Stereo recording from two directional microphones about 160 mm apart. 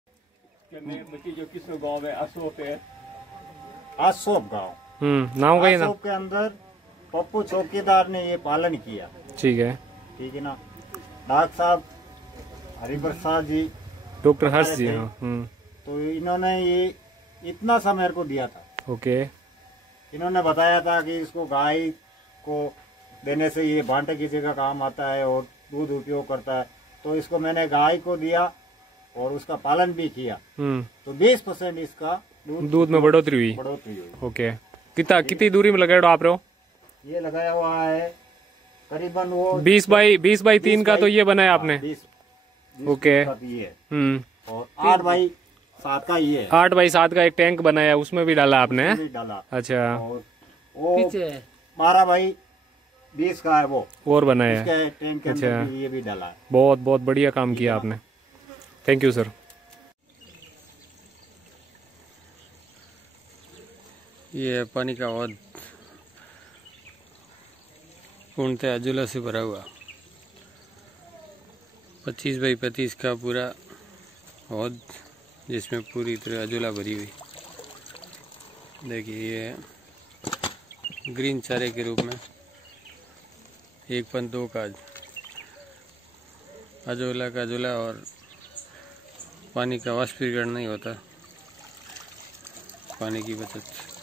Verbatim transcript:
जो किस गांव में अशोक है, अशोक गांव, हम्म नाम का अशोक के अंदर पप्पू चौकीदार ने ये पालन किया। ठीक है, ठीक है ना। डॉक्टर साहब हरिप्रसाद जी, डॉक्टर हर्ष जी, हाँ, तो इन्होंने ये इतना सा मेरे को दिया था। ओके, इन्होंने बताया था कि इसको गाय को देने से ये बांटे किसी का काम आता है और दूध उपयोग करता है। तो इसको मैंने गाय को दिया और उसका पालन भी किया, तो बीस परसेंट इसका दूध में बढ़ोतरी हुई बढ़ोतरी हुई ओके, कितना कितनी दूरी में लगाया आप रहे हो? ये लगाया हुआ है करीबन वो बीस बाई बीस बाई तीन का, तो ये बनाया आपने? बीस ओके, हम्म और आठ बाई सात का ये आठ बाई सात का एक टैंक बनाया, उसमें भी डाला आपने? डाला। अच्छा, और वो बारह बाई बीस का है वो और बनाया टैंक के अंदर ये भी डाला है। बहुत बहुत बढ़िया काम किया आपने, थैंक यू सर। ये पानी का हौद पूर्णतः अजूला से भरा हुआ पच्चीस बाई पैंतीस का पूरा हौद, जिसमें पूरी तरह अजूला भरी हुई। देखिए ये ग्रीन चारे के रूप में एक पन दो का अजोला का अजोला और पानी का वाष्पीकरण नहीं होता, पानी की बचत।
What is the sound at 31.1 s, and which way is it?
Speech, 30° left (ahead or behind).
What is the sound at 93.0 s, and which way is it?
Speech, centre (ahead or behind).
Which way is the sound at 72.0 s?
5° left (ahead or behind).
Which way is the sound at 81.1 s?
5° left (ahead or behind).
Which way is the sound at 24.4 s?
40° left (ahead or behind).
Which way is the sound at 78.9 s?
5° left (ahead or behind).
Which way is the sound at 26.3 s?
30° left (ahead or behind).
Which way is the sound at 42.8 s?
Centre (ahead or behind).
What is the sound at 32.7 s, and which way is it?
A man's voice, 10° right (ahead or behind).